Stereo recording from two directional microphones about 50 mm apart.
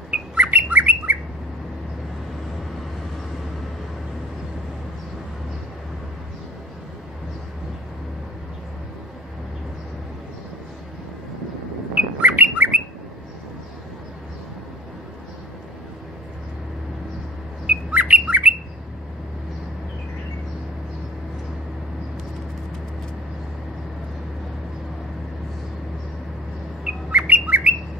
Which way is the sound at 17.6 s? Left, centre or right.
Right.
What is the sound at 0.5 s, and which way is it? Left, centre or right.
Bird, right.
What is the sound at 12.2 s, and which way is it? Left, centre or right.
Bird, right.